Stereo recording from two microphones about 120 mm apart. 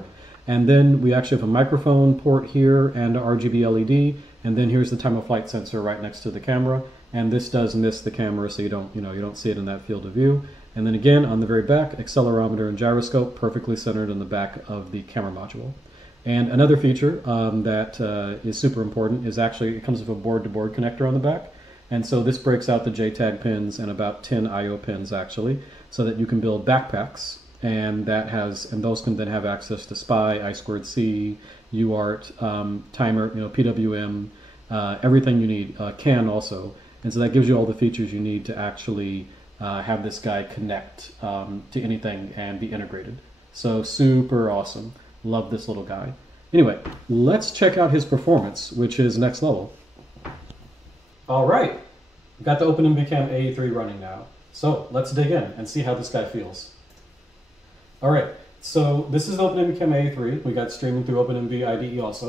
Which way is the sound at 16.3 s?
40° right (ahead or behind).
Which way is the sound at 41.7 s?
40° right (ahead or behind).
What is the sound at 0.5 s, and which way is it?
Speech, 40° right (ahead or behind).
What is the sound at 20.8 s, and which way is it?
Speech, 30° right (ahead or behind).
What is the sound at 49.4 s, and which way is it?
Speech, 45° right (ahead or behind).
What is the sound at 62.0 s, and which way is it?
Speech, centre (ahead or behind).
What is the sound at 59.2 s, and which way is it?
Speech, centre (ahead or behind).